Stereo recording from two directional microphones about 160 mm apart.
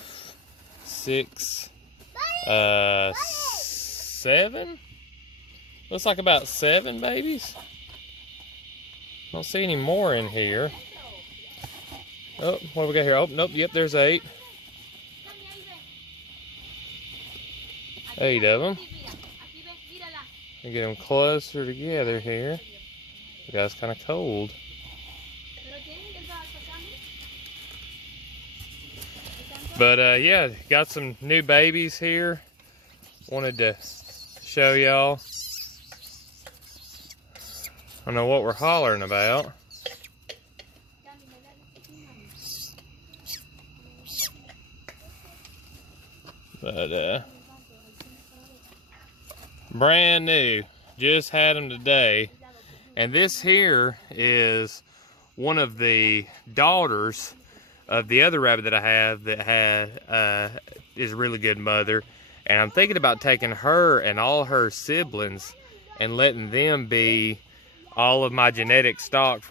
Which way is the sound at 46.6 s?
50° left (ahead or behind).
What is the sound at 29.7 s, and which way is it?
Speech, 25° left (ahead or behind).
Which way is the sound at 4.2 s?
35° left (ahead or behind).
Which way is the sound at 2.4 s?
40° left (ahead or behind).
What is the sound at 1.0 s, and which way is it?
Speech, 40° left (ahead or behind).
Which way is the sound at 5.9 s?
35° left (ahead or behind).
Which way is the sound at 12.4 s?
30° left (ahead or behind).